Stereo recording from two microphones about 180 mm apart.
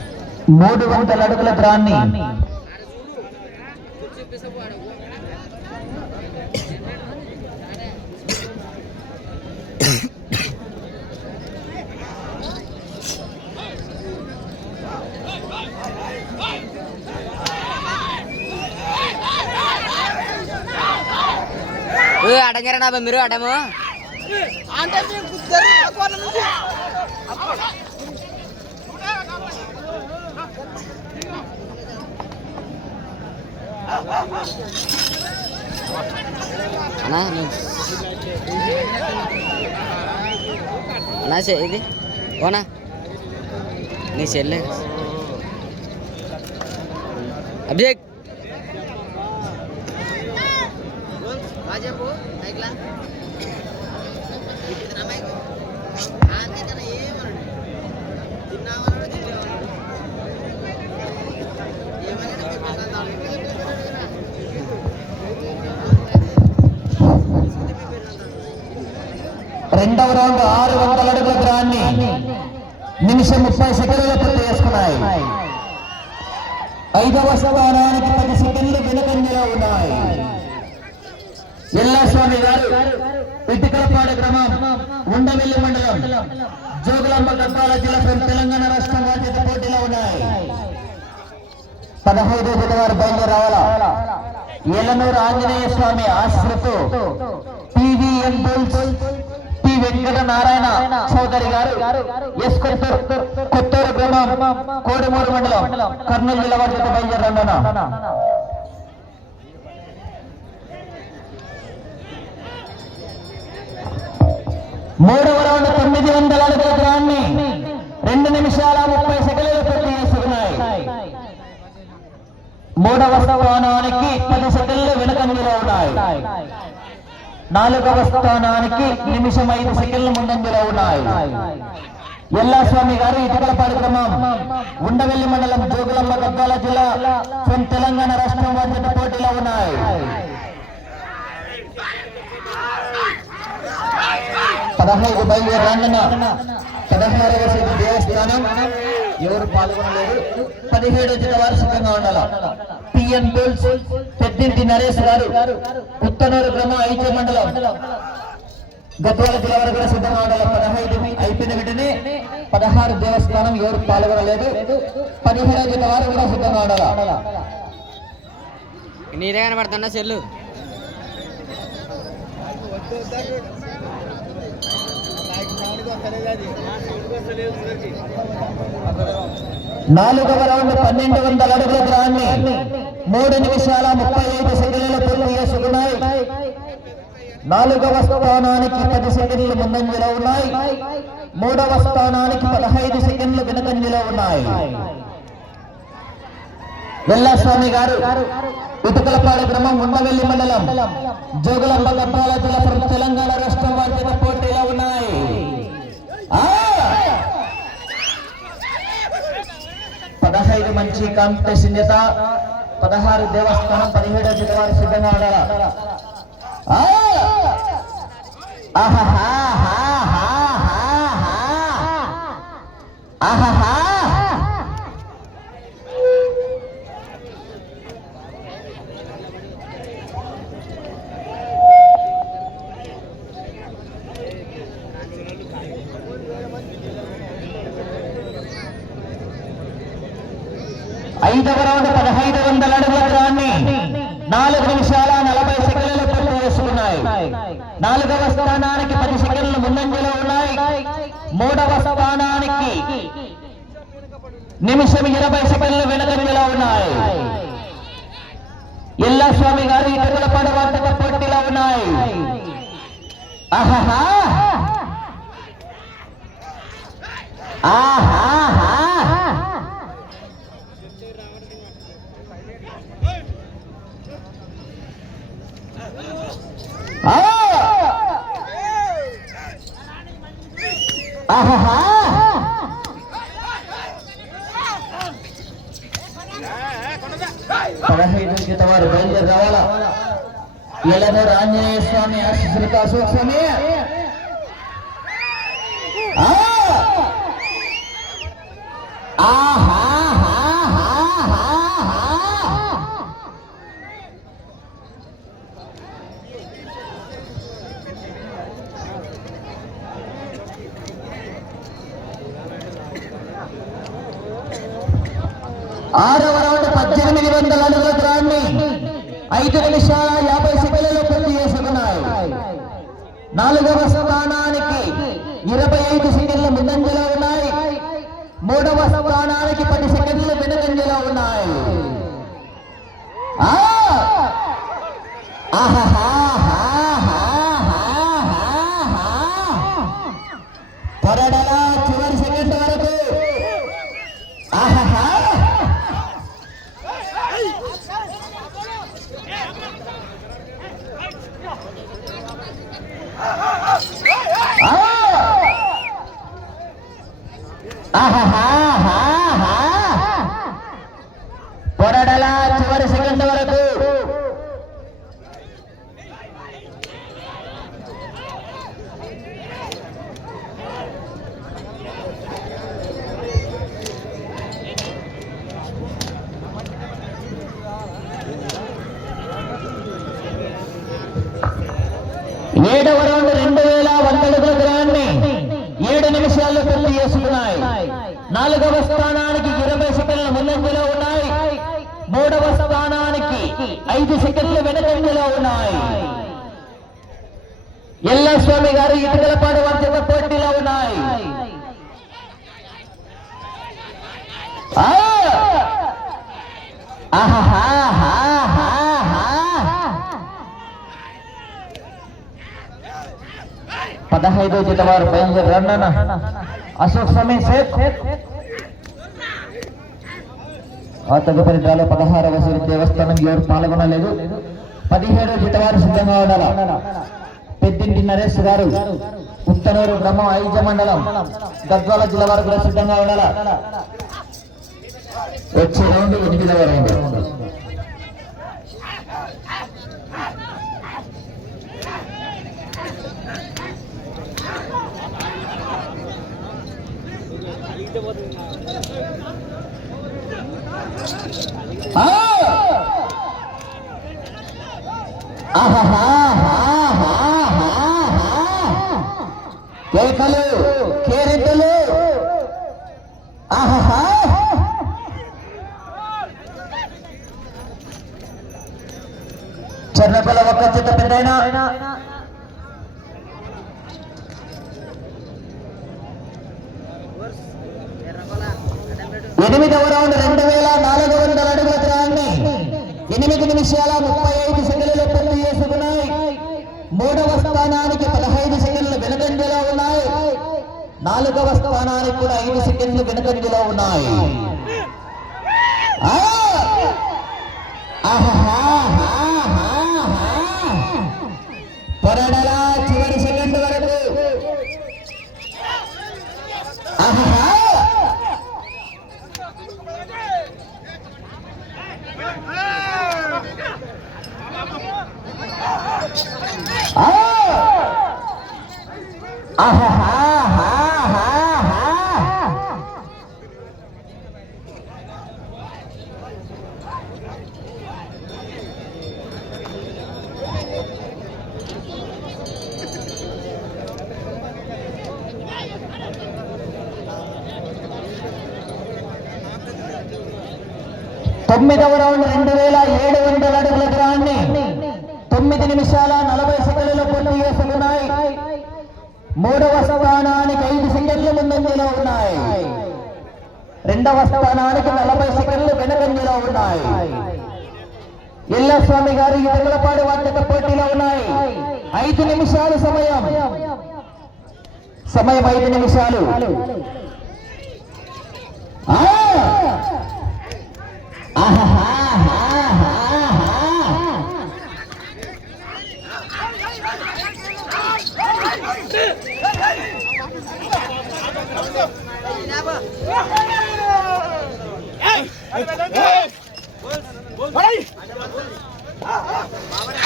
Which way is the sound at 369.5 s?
Centre (ahead or behind).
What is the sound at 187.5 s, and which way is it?
A man's voice, 20° right (ahead or behind).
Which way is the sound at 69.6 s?
20° right (ahead or behind).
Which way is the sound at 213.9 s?
85° right.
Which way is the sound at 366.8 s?
Centre (ahead or behind).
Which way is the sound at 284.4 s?
15° right (ahead or behind).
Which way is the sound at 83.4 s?
70° right (ahead or behind).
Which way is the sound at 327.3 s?
25° right (ahead or behind).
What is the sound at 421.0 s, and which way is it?
A man's voice, 10° right (ahead or behind).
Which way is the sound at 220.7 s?
20° right (ahead or behind).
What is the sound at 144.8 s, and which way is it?
Speech, 20° right (ahead or behind).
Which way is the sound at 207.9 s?
60° right (ahead or behind).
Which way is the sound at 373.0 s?
35° left (ahead or behind).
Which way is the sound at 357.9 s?
10° right (ahead or behind).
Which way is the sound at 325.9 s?
5° right (ahead or behind).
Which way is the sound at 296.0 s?
45° right (ahead or behind).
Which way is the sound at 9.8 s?
45° left (ahead or behind).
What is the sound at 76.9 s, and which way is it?
A man's voice, 30° right (ahead or behind).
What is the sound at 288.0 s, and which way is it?
Speech, 90° right.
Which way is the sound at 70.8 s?
20° right (ahead or behind).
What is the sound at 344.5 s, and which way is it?
Snicker, 40° right (ahead or behind).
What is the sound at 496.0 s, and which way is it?
Vehicle, 20° right (ahead or behind).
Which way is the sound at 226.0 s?
5° left (ahead or behind).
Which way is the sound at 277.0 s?
10° right (ahead or behind).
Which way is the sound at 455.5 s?
25° right (ahead or behind).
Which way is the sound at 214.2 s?
60° right (ahead or behind).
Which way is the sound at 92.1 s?
20° right (ahead or behind).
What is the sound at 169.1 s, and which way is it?
Speech, 35° right (ahead or behind).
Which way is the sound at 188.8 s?
20° right (ahead or behind).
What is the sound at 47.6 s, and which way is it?
Speech, 50° right (ahead or behind).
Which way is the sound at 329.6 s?
25° right (ahead or behind).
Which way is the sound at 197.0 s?
20° right (ahead or behind).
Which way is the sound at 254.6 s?
5° left (ahead or behind).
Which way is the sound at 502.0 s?
40° right (ahead or behind).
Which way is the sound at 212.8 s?
65° right (ahead or behind).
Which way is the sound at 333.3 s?
25° right (ahead or behind).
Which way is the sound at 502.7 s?
40° right (ahead or behind).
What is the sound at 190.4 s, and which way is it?
A man's voice, 15° right (ahead or behind).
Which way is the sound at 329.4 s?
5° right (ahead or behind).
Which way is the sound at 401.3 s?
Centre (ahead or behind).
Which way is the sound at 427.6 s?
10° right (ahead or behind).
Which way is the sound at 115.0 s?
Centre (ahead or behind).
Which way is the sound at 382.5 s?
5° left (ahead or behind).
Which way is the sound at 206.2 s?
35° right (ahead or behind).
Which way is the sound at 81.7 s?
65° right (ahead or behind).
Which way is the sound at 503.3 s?
40° right (ahead or behind).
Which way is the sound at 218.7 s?
10° right (ahead or behind).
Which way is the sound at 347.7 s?
15° right (ahead or behind).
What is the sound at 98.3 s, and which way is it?
A man's voice, centre (ahead or behind).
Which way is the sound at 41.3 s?
35° right (ahead or behind).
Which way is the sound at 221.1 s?
5° right (ahead or behind).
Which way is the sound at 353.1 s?
15° right (ahead or behind).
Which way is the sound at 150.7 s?
65° right (ahead or behind).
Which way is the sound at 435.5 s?
70° right (ahead or behind).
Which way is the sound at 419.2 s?
Centre (ahead or behind).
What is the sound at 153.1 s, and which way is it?
Speech, 50° right (ahead or behind).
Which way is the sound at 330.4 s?
25° right (ahead or behind).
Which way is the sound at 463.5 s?
20° right (ahead or behind).